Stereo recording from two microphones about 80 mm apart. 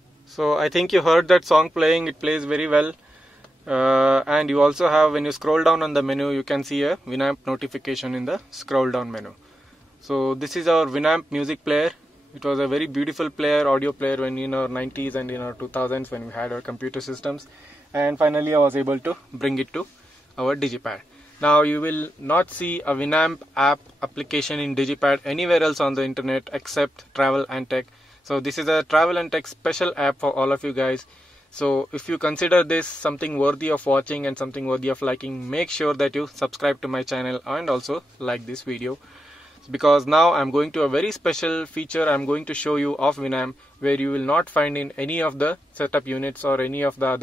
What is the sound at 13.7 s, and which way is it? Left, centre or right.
Speech, centre.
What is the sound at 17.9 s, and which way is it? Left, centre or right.
Speech, right.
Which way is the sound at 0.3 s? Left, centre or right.
Centre.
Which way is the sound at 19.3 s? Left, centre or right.
Centre.